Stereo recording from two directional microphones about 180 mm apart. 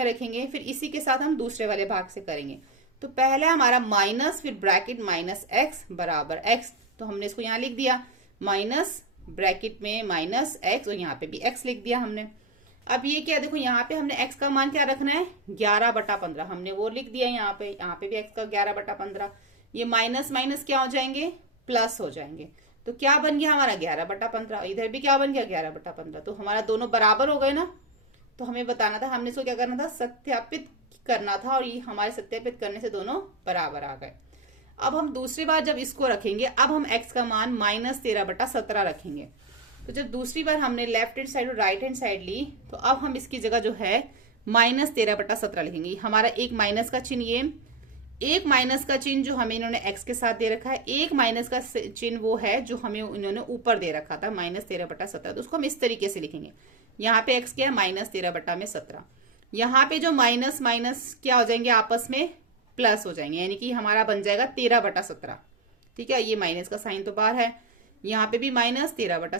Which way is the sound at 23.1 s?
45° right (ahead or behind).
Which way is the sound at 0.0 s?
40° right (ahead or behind).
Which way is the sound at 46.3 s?
45° right (ahead or behind).